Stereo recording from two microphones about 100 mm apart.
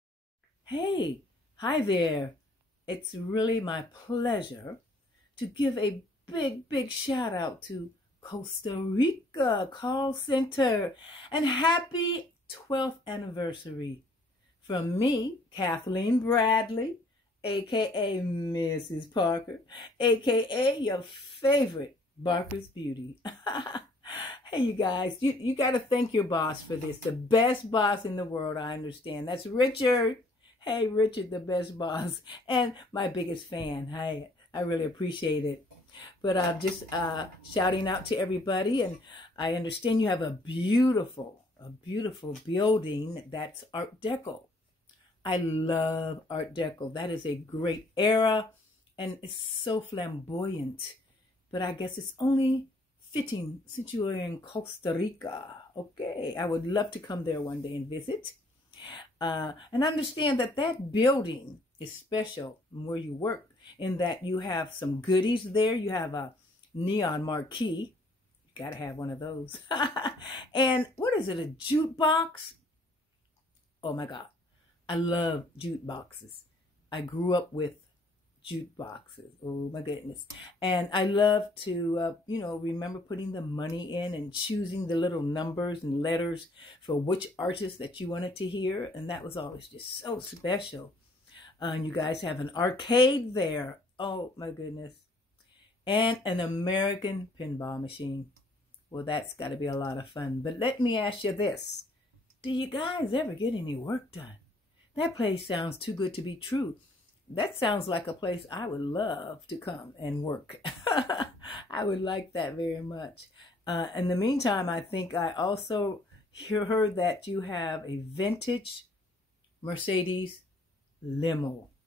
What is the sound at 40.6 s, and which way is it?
Speech, 50° left (ahead or behind).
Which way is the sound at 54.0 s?
55° left (ahead or behind).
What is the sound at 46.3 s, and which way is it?
Speech, 50° left (ahead or behind).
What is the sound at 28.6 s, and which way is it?
Speech, 55° left (ahead or behind).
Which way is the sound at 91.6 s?
55° left (ahead or behind).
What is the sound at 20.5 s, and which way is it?
Speech, 50° left (ahead or behind).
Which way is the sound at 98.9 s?
60° left (ahead or behind).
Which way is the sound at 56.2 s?
45° left (ahead or behind).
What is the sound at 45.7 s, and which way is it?
Mantra, 25° left (ahead or behind).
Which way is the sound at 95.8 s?
50° left (ahead or behind).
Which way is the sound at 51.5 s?
45° left (ahead or behind).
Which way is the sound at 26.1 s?
50° left (ahead or behind).